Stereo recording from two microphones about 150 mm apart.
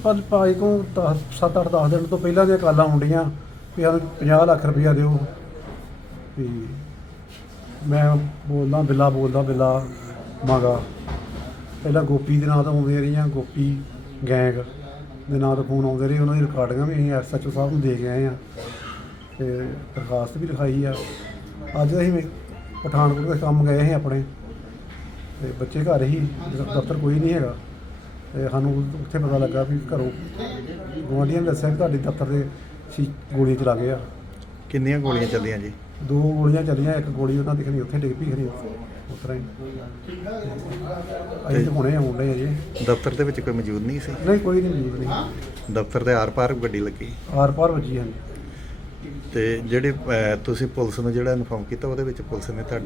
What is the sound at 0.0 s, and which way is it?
A man's voice, 10° left (ahead or behind).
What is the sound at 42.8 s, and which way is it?
A man's voice, centre (ahead or behind).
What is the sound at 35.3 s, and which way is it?
A man's voice, centre (ahead or behind).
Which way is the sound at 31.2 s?
15° left (ahead or behind).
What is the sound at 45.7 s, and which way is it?
A man's voice, centre (ahead or behind).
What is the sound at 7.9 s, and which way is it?
Speech, 15° left (ahead or behind).